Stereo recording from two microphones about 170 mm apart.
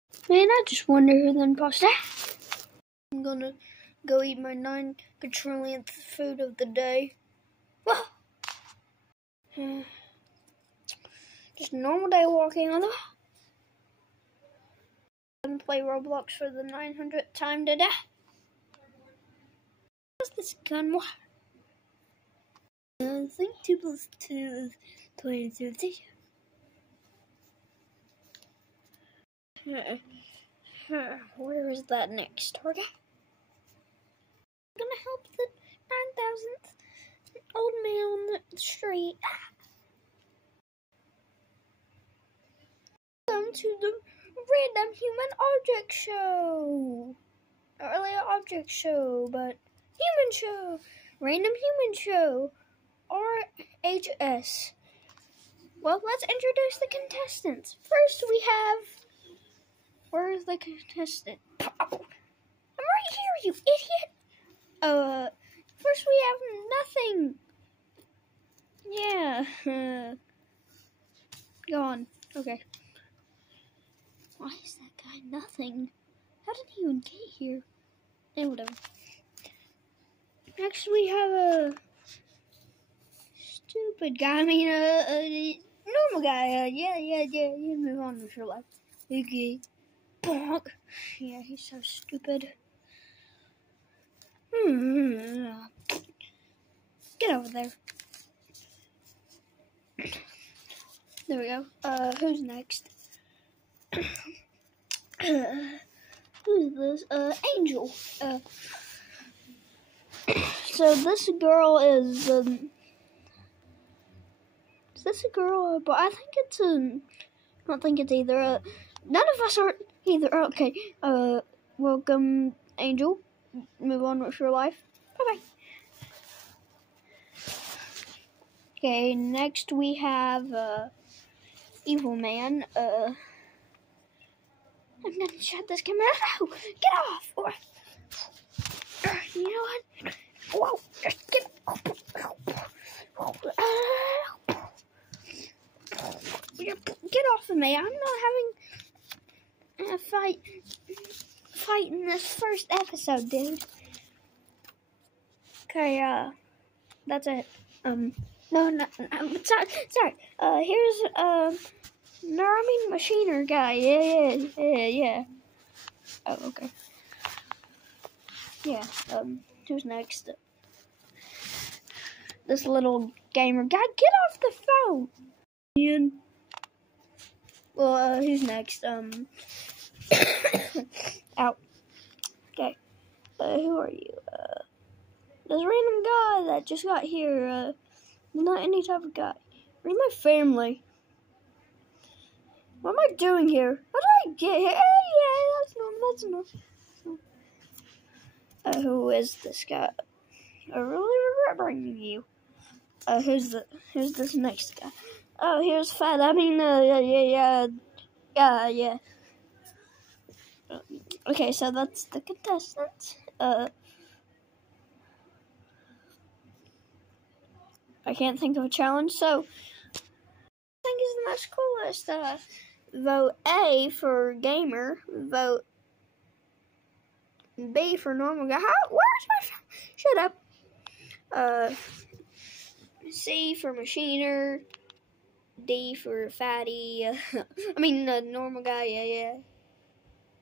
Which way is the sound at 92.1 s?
10° right (ahead or behind).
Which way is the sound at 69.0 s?
20° right (ahead or behind).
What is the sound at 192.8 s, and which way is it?
Child singing, 5° left (ahead or behind).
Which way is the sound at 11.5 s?
15° right (ahead or behind).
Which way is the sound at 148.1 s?
45° left (ahead or behind).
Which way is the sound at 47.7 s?
15° right (ahead or behind).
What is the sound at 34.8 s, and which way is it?
A child's voice, 25° right (ahead or behind).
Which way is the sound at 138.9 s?
5° right (ahead or behind).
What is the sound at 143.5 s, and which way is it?
Wail, 15° right (ahead or behind).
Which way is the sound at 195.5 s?
15° left (ahead or behind).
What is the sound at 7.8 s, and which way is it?
Hiccup, 15° right (ahead or behind).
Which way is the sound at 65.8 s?
15° right (ahead or behind).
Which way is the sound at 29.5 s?
25° right (ahead or behind).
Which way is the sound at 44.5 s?
20° right (ahead or behind).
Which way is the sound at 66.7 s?
10° right (ahead or behind).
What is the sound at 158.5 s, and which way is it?
Speech, 20° left (ahead or behind).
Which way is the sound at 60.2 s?
20° right (ahead or behind).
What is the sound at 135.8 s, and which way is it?
Speech, 15° right (ahead or behind).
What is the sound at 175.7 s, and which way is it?
Speech, 15° right (ahead or behind).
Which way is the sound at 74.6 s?
20° right (ahead or behind).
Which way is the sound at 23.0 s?
20° right (ahead or behind).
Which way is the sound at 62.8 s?
20° right (ahead or behind).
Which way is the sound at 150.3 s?
40° left (ahead or behind).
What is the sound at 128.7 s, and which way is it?
A child's voice, 5° left (ahead or behind).